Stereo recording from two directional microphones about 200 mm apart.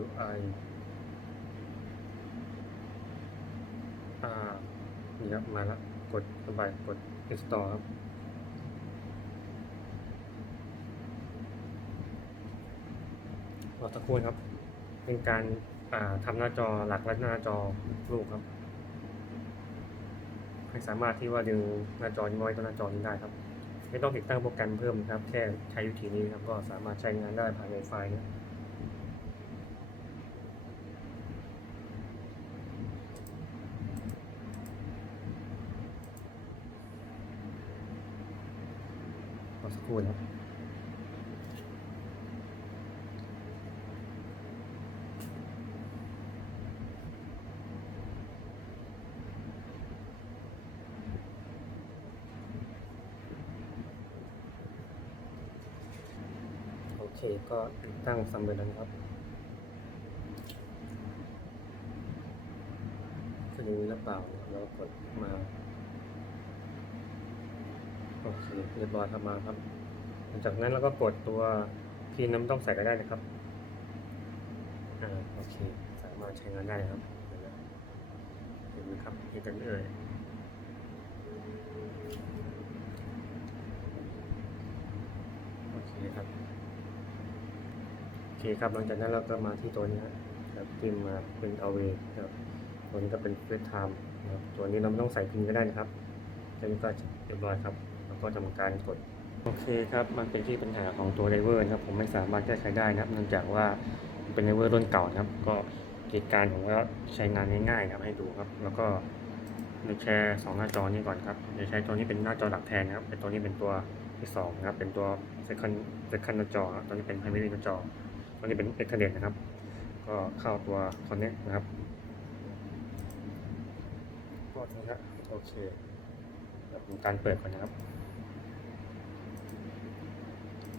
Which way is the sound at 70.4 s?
25° left (ahead or behind).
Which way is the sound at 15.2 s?
15° left (ahead or behind).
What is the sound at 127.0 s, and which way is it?
Speech, 25° left (ahead or behind).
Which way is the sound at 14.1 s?
25° left (ahead or behind).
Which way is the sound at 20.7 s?
15° left (ahead or behind).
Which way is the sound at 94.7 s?
20° left (ahead or behind).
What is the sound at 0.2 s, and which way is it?
Speech, 20° left (ahead or behind).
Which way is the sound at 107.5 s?
15° left (ahead or behind).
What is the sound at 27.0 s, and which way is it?
A man's voice, 20° left (ahead or behind).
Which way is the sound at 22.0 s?
10° left (ahead or behind).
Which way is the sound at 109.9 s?
10° left (ahead or behind).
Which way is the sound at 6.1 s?
20° left (ahead or behind).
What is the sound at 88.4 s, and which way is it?
A man's voice, 10° left (ahead or behind).